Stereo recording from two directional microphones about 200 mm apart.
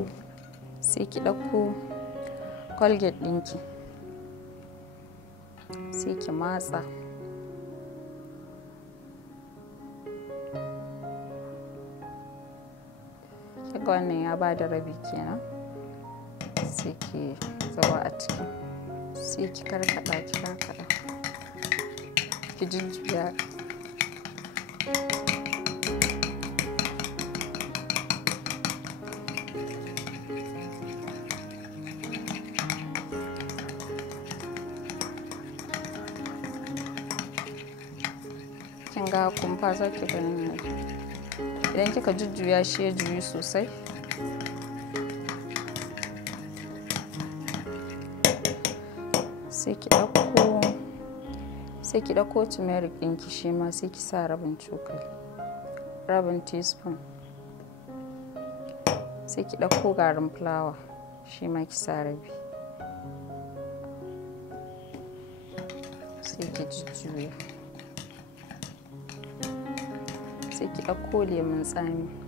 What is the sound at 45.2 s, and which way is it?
Music, 5° left (ahead or behind).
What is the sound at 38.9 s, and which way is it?
A woman's voice, 10° left (ahead or behind).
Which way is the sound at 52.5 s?
15° left (ahead or behind).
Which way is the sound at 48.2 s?
5° left (ahead or behind).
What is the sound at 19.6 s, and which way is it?
Music, 10° left (ahead or behind).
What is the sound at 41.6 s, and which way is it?
Speech, 10° left (ahead or behind).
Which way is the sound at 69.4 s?
5° left (ahead or behind).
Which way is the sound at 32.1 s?
5° left (ahead or behind).